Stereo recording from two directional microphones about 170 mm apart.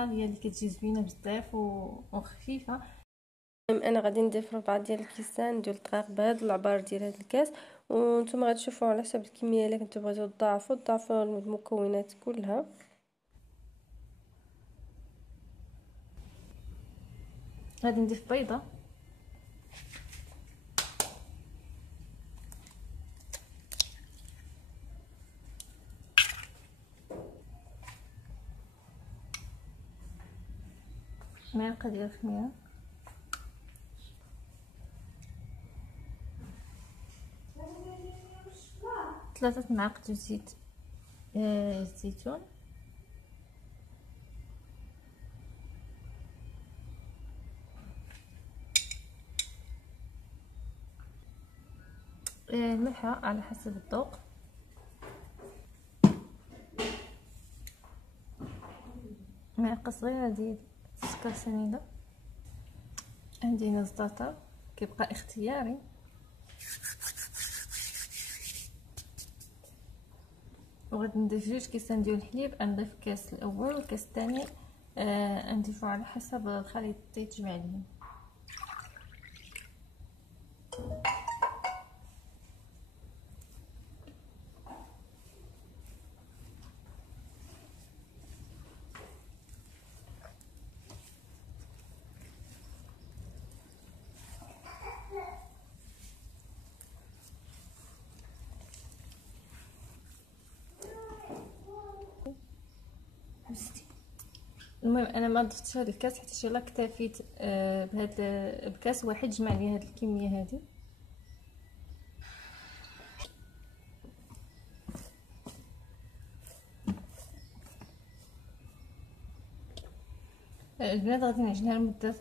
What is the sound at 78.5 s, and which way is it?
Water, 40° left (ahead or behind).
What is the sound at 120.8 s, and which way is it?
Speech, 35° left (ahead or behind).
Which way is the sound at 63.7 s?
35° left (ahead or behind).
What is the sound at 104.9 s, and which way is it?
Speech, 35° left (ahead or behind).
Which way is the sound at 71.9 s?
35° left (ahead or behind).